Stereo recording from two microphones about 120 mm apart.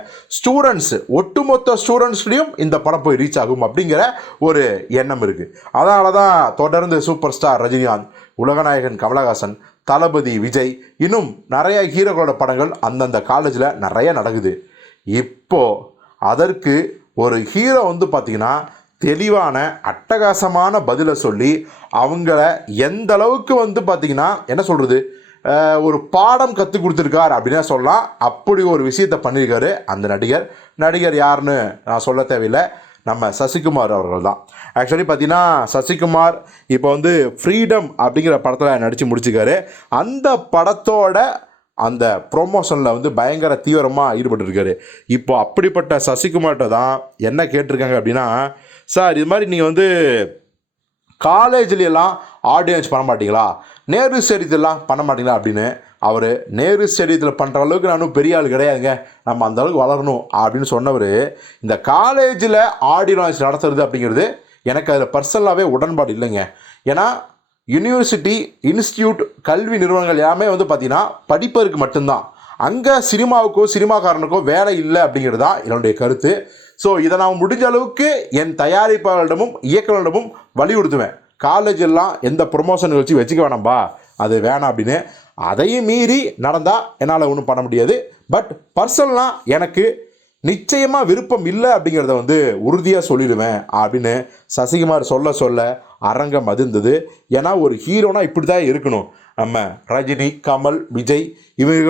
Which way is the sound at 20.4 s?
25° left (ahead or behind).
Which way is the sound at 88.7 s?
20° left (ahead or behind).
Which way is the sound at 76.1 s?
50° left (ahead or behind).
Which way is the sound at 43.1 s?
35° left (ahead or behind).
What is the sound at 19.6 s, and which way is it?
A man's voice, 20° left (ahead or behind).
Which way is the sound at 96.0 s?
25° left (ahead or behind).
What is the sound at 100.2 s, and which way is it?
Speech, 50° left (ahead or behind).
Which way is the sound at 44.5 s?
15° right (ahead or behind).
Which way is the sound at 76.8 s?
30° left (ahead or behind).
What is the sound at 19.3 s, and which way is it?
Speech, 5° left (ahead or behind).